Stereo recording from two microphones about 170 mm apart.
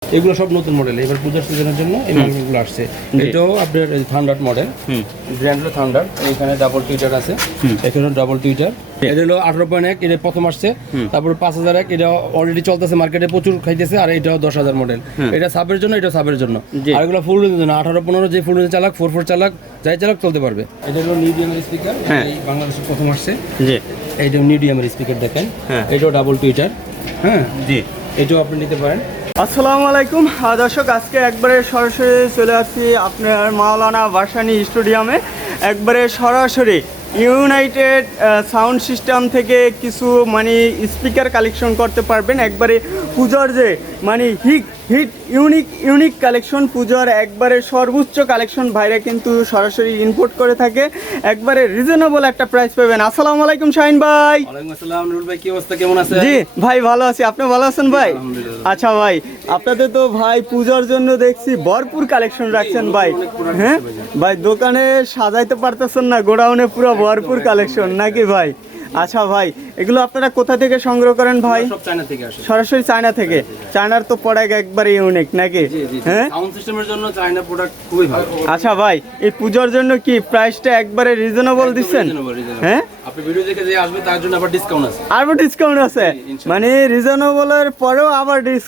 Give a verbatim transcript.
এগুলো সব নতুন মডেল, এবার পূজার সিজনের জন্য এই মডেলগুলো আসছে। এটাও আপনার থান্ডার মডেল, ব্র্যান্ড হলো থান্ডার। এখানে ডাবল টুইটার আছে, এখানে ডাবল টুইটার। এটা হলো আঠারো পয়েন্ট এক, এটা প্রথম আসছে। তারপর পাঁচ হাজার এক, এটা অলরেডি চলতেছে, মার্কেটে প্রচুর খাইতেছে। আর এটাও দশ হাজার মডেল, এটা সাবের জন্য, এটা সাবের জন্য। আর এগুলো ফুল রেঞ্জের জন্য, আঠারো পনেরো যে ফুল রেঞ্জ চালাক, ফোর ফোর চালাক, যাই চালাক চলতে পারবে। এটা হলো মিডিয়ামের স্পিকার, এই বাংলাদেশে প্রথম আসছে। এইটা মিডিয়ামের স্পিকার দেখেন, এটাও ডাবল টুইটার। হ্যাঁ জি, এটাও আপনি নিতে পারেন। আসসালামু আলাইকুম দর্শক, আজকে একবারে সরাসরি চলে আসছি আপনার মাওলানা ভাসানী স্টেডিয়ামে। একবারে সরাসরি ইউনাইটেড সাউন্ড সিস্টেম থেকে কিছু মানে স্পিকার কালেকশন করতে পারবেন। একবারে পূজার যে মানে hit hit unique unique collection, পূজার একবারে সর্বোচ্চ কালেকশন ভাইরা কিন্তু সরাসরি ইম্পোর্ট করে থাকে। একবারে রিজনেবল একটা প্রাইস পাবেন। আসসালামু আলাইকুম শাহিন ভাই। ওয়ালাইকুম আসসালাম নুরুল ভাই, কি অবস্থা, কেমন আছেন? জি ভাই ভালো আছি, আপনি ভালো আছেন ভাই? আচ্ছা ভাই, আপনাদের তো ভাই পূজার জন্য দেখছি ভরপুর কালেকশন রাখছেন ভাই। হ্যাঁ ভাই, দোকানে সাজাইতে পারতেছেন না, গোডাউনে পুরো ভরপুর কালেকশন নাকি ভাই? আচ্ছা ভাই, এগুলো আপনারা কোথা থেকে সংগ্রহ করেন ভাই? সব চায়না থেকে আসে, সরাসরি চায়না থেকে। চায়নার তো প্রোডাক্ট একবারে ইউনিক নাকি? হ্যাঁ, সাউন্ড সিস্টেমের জন্য চায়না প্রোডাক্ট খুবই ভালো। আচ্ছা ভাই, এই পূজার জন্য কি প্রাইসটা একবারে রিজনেবল দিচ্ছেন? হ্যাঁ, আপনি ভিডিও দেখে যে আসবে তার জন্য আবার ডিসকাউন্ট আছে। আবার ডিসকাউন্ট আছে, মানে রিজনেবলের পরেও আবার ডিসকাউন্ট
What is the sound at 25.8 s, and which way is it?
Speech, 30° left (ahead or behind).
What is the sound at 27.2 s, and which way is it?
A man's voice, 55° left (ahead or behind).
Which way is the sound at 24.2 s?
55° left (ahead or behind).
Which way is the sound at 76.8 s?
10° left (ahead or behind).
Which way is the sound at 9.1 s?
80° right.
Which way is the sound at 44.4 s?
15° right (ahead or behind).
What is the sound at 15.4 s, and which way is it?
Speech, 75° right (ahead or behind).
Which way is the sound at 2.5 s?
60° right (ahead or behind).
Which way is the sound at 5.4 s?
20° right (ahead or behind).